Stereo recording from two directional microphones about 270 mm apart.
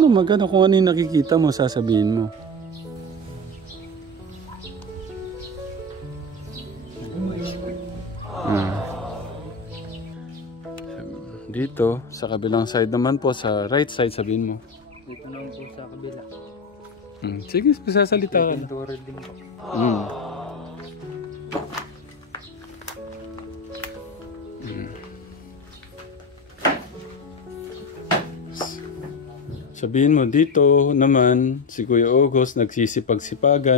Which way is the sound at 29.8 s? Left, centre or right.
Left.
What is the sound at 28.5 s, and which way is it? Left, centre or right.
Music, left.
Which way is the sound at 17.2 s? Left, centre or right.
Left.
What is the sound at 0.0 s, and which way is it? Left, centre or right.
Speech, centre.